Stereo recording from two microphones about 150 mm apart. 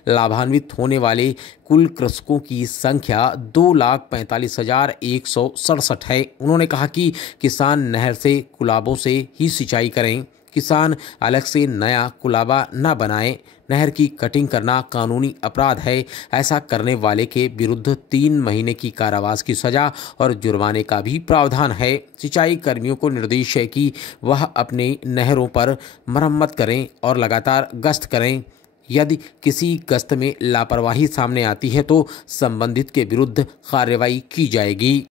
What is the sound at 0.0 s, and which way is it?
Speech, 35° left (ahead or behind).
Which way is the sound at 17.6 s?
35° left (ahead or behind).